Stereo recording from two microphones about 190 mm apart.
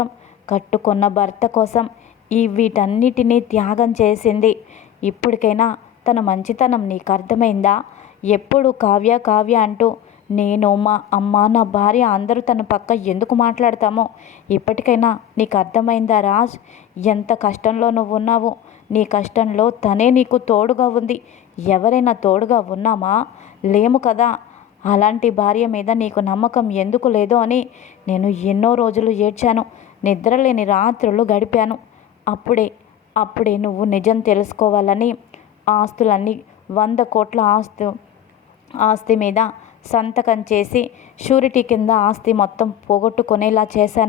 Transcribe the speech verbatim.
కట్టుకున్న భర్త కోసం ఈ వీటన్నిటినీ త్యాగం చేసింది. ఇప్పటికైనా తన మంచితనం నీకు అర్థమైందా? ఎప్పుడు కావ్య కావ్య అంటూ నేను, మా అమ్మ, నా భార్య అందరూ తన పక్క ఎందుకు మాట్లాడతామో ఇప్పటికైనా నీకు అర్థమైందా రాజ్? ఎంత కష్టంలో నువ్వు ఉన్నావు. నీ కష్టంలో తనే నీకు తోడుగా ఉంది. ఎవరైనా తోడుగా ఉన్నామా? లేము కదా. అలాంటి భార్య మీద నీకు నమ్మకం ఎందుకు లేదో అని నేను ఎన్నో రోజులు ఏడ్చాను. నిద్రలేని రాత్రులు గడిపాను. అప్పుడే అప్పుడే నువ్వు నిజం తెలుసుకోవాలని ఆస్తులన్నీ వంద కోట్ల ఆస్తు ఆస్తి మీద సంతకం చేసి షూరిటీ కింద ఆస్తి మొత్తం పోగొట్టుకునేలా చేశాను.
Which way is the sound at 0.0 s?
35° left (ahead or behind).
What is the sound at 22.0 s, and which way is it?
A woman's voice, 40° left (ahead or behind).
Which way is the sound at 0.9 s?
35° left (ahead or behind).